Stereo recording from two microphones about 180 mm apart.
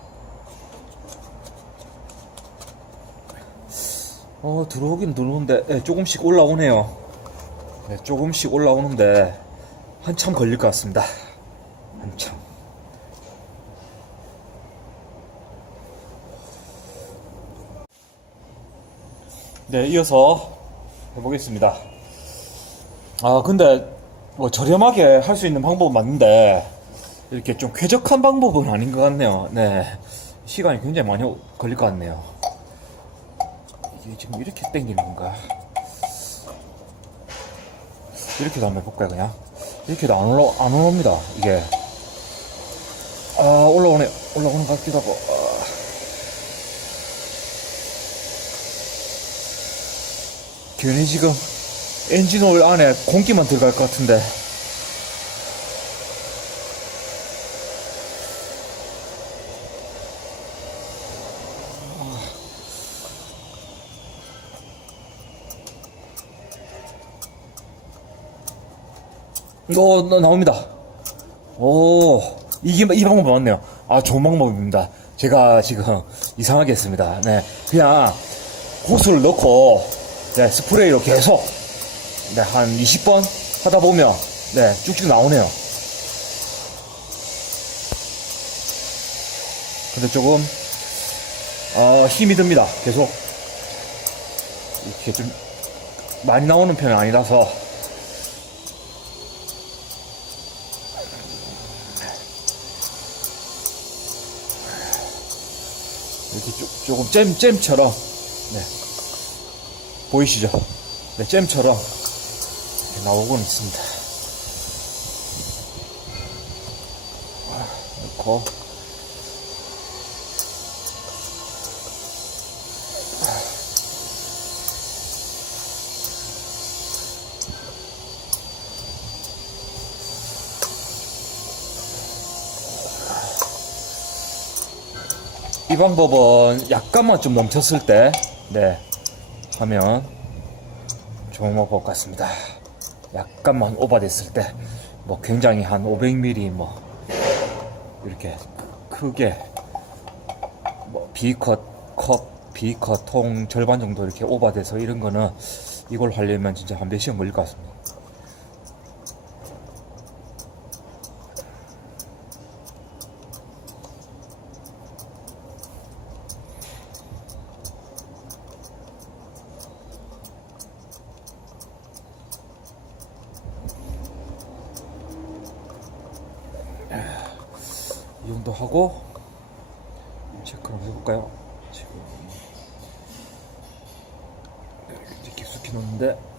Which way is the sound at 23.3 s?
30° right (ahead or behind).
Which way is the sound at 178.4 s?
75° right (ahead or behind).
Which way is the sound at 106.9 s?
60° right (ahead or behind).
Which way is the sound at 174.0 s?
20° right (ahead or behind).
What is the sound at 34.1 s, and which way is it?
Speech, 70° right (ahead or behind).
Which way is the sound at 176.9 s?
75° right (ahead or behind).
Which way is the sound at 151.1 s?
70° right (ahead or behind).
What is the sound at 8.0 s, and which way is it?
Speech, 65° right (ahead or behind).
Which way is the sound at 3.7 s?
70° right (ahead or behind).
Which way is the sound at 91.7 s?
60° right (ahead or behind).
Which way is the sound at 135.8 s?
65° right (ahead or behind).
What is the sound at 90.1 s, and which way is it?
Speech, 60° right (ahead or behind).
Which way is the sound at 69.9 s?
75° right (ahead or behind).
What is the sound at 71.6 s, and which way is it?
Speech, 80° right.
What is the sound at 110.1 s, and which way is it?
Speech, 55° right (ahead or behind).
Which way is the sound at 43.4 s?
65° right (ahead or behind).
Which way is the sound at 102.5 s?
40° right (ahead or behind).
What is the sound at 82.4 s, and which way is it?
Speech, 65° right (ahead or behind).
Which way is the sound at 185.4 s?
70° right (ahead or behind).